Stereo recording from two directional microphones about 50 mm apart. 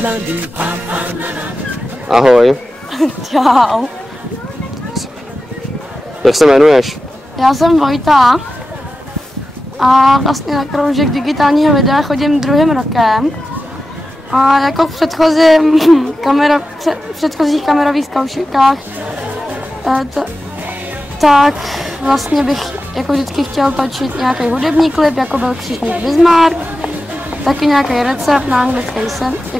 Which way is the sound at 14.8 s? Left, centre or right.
Centre.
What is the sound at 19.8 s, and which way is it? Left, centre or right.
Speech, centre.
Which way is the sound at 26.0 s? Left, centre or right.
Centre.